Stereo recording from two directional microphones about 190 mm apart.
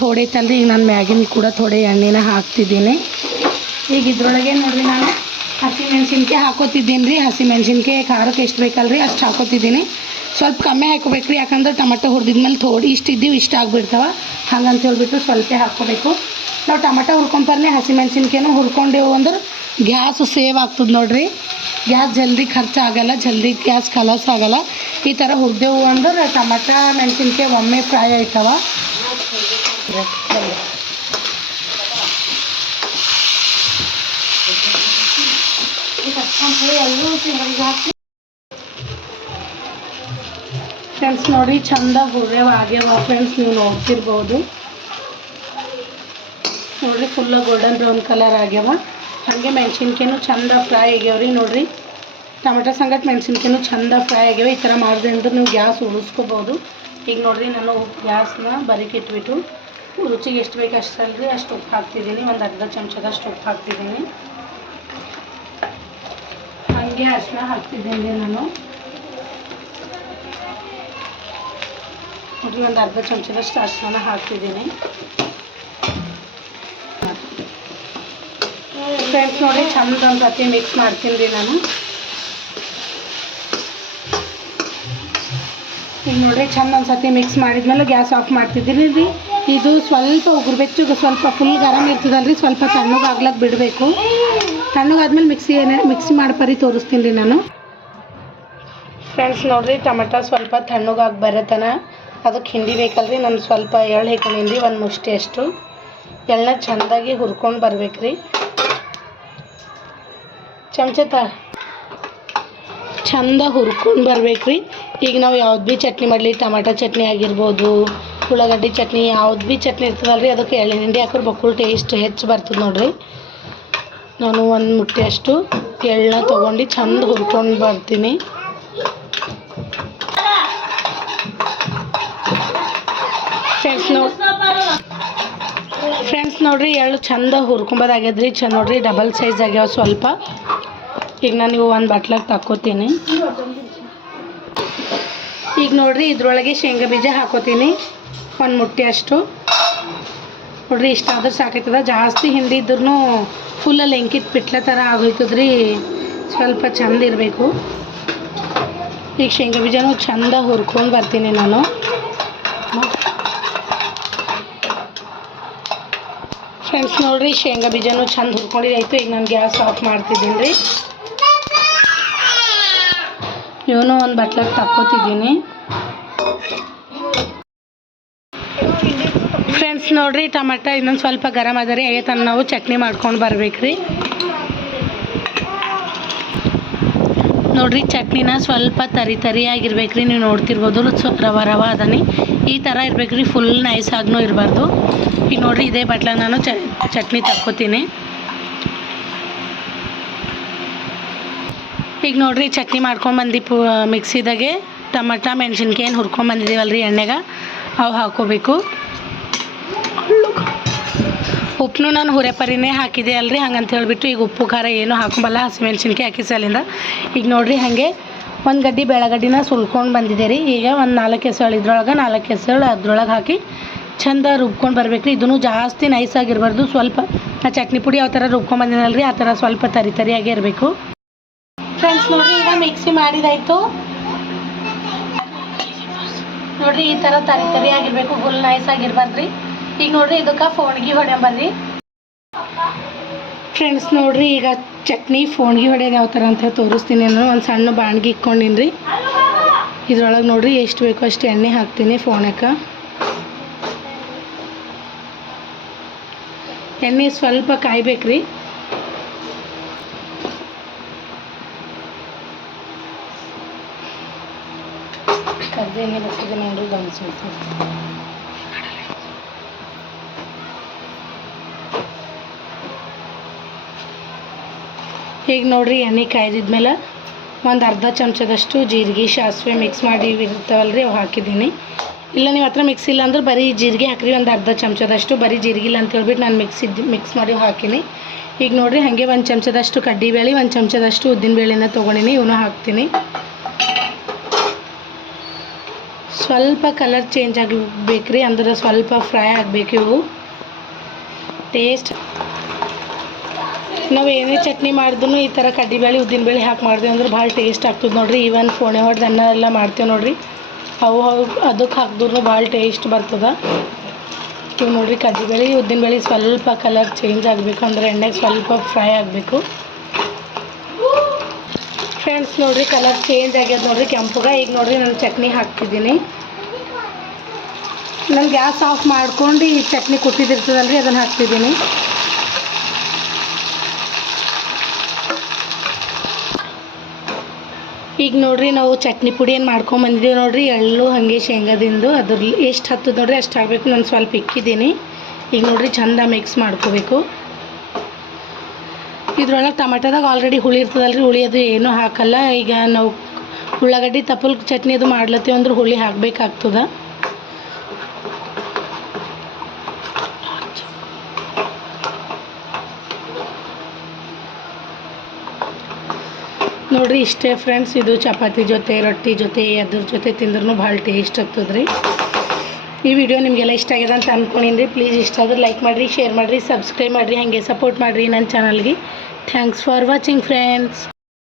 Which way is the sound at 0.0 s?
50° right (ahead or behind).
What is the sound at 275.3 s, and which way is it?
A woman's voice, 35° left (ahead or behind).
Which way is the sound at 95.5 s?
50° right (ahead or behind).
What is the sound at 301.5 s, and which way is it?
Speech, 40° left (ahead or behind).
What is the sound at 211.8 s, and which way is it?
Speech, 5° left (ahead or behind).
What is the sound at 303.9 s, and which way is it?
A woman's voice, 40° left (ahead or behind).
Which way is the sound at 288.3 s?
50° left (ahead or behind).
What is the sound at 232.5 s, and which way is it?
A child's voice, 30° right (ahead or behind).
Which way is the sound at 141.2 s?
35° left (ahead or behind).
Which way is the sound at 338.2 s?
30° left (ahead or behind).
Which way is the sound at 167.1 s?
30° left (ahead or behind).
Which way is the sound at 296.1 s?
45° left (ahead or behind).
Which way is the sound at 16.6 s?
45° right (ahead or behind).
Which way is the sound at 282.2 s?
30° left (ahead or behind).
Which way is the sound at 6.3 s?
60° right (ahead or behind).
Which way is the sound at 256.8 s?
45° left (ahead or behind).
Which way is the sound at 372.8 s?
45° left (ahead or behind).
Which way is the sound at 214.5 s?
5° right (ahead or behind).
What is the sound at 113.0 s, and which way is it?
A woman's voice, 30° left (ahead or behind).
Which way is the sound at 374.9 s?
40° left (ahead or behind).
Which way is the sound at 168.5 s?
40° left (ahead or behind).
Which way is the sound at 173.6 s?
25° left (ahead or behind).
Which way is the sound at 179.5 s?
10° right (ahead or behind).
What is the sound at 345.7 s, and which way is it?
Speech, 45° left (ahead or behind).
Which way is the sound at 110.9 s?
10° left (ahead or behind).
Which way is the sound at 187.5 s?
Centre (ahead or behind).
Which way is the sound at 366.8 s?
40° left (ahead or behind).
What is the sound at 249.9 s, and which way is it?
Speech, 50° left (ahead or behind).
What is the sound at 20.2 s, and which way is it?
Speech, 40° right (ahead or behind).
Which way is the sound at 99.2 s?
Centre (ahead or behind).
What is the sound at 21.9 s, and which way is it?
Speech, 60° right (ahead or behind).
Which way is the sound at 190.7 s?
5° left (ahead or behind).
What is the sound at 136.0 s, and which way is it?
Speech, 30° left (ahead or behind).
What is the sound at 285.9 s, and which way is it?
A woman's voice, 40° left (ahead or behind).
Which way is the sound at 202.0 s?
Centre (ahead or behind).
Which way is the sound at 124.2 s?
20° left (ahead or behind).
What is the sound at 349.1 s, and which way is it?
Speech, 40° left (ahead or behind).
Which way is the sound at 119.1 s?
30° left (ahead or behind).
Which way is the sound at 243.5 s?
40° left (ahead or behind).